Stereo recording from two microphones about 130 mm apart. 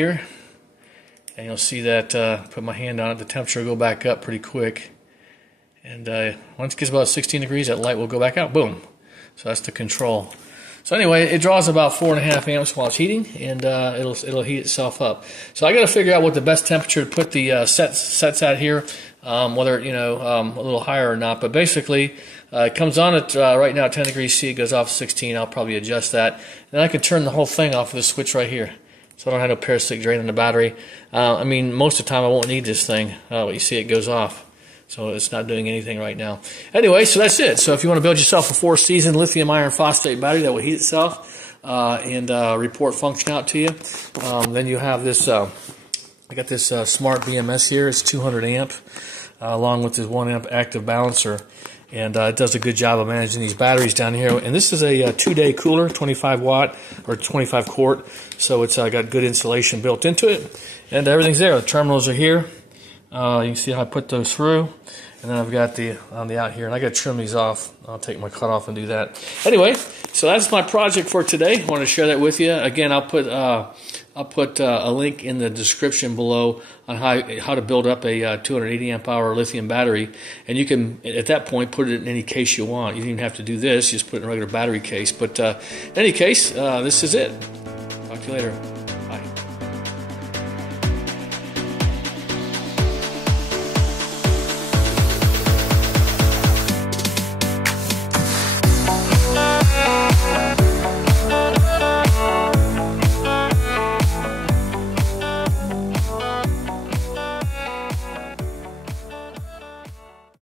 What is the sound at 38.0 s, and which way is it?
Speech, 5° right (ahead or behind).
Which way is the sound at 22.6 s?
5° right (ahead or behind).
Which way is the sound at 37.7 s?
10° left (ahead or behind).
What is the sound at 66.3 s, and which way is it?
Speech, centre (ahead or behind).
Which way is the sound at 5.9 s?
5° right (ahead or behind).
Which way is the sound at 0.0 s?
Centre (ahead or behind).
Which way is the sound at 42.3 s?
5° right (ahead or behind).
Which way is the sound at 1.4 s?
5° right (ahead or behind).